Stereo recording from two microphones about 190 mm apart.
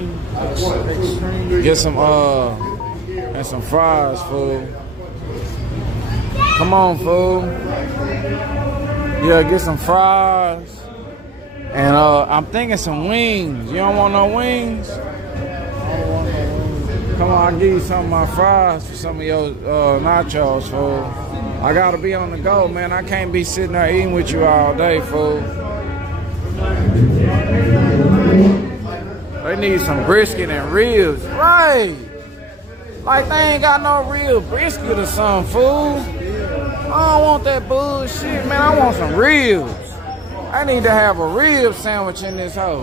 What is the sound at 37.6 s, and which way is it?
Speech, 5° right (ahead or behind).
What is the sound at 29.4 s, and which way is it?
Music, 5° right (ahead or behind).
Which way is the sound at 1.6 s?
45° right (ahead or behind).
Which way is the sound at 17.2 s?
55° right (ahead or behind).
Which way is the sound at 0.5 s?
30° right (ahead or behind).